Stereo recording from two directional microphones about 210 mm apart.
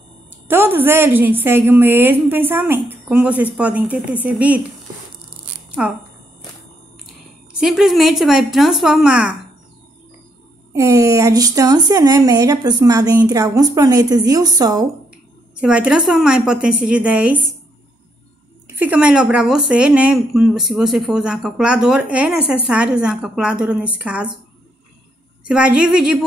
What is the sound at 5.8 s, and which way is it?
A woman's voice, 5° right (ahead or behind).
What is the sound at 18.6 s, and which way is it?
A woman's voice, 10° right (ahead or behind).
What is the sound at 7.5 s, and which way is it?
A woman's voice, centre (ahead or behind).